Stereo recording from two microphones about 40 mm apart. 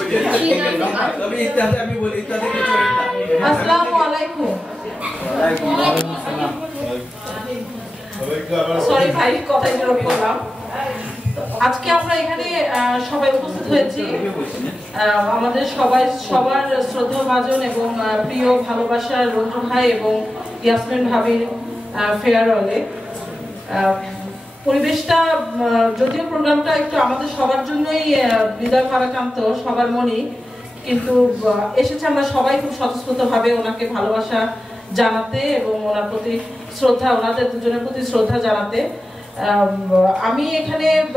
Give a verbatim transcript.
আসসালামু আলাইকুম। ওয়ালাইকুম আসসালাম। সরি ভাই কথা ইন্টারাপ্ট করলাম। আজকে আমরা এখানে সবাই উপস্থিত হয়েছি আমাদের সবাই সবার শ্রদ্ধাভাজন এবং প্রিয় ভালোবাসার রঞ্জু ভাই এবং ইয়াসমিন ভাবির ফেয়ারওয়েলে। পরিবেশটা যদিও প্রোগ্রামটা একটু আমাদের সবার জন্যই হৃদয় ভারাক্রান্ত সবার মনই, কিন্তু এসেছে আমরা সবাই খুব স্বতঃস্ফূর্তভাবে ওনাকে ভালোবাসা জানাতে এবং ওনার প্রতি শ্রদ্ধা, ওনাদের দুজনের প্রতি শ্রদ্ধা জানাতে। আমি এখানে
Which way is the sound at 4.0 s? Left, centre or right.
Centre.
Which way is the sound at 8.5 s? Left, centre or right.
Centre.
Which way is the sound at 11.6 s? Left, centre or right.
Centre.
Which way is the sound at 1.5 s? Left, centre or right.
Left.